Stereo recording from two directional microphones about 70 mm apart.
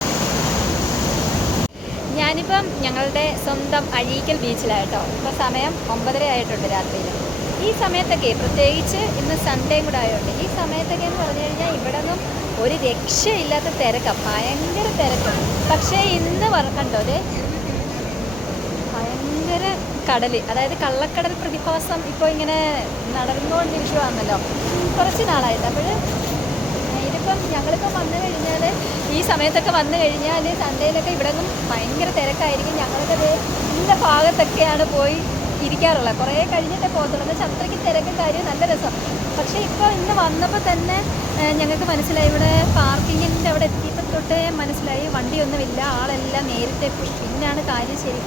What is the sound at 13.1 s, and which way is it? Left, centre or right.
Speech, centre.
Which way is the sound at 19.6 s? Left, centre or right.
Centre.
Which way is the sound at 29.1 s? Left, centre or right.
Centre.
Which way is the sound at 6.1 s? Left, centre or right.
Centre.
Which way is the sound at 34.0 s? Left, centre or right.
Left.